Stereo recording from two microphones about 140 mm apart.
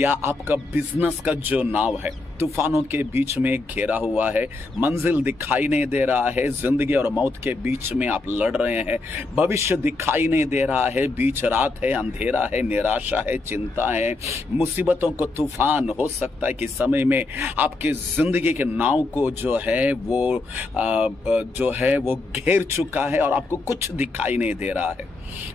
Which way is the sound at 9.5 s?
20° right (ahead or behind).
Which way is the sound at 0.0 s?
15° right (ahead or behind).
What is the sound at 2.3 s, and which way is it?
Speech, 20° right (ahead or behind).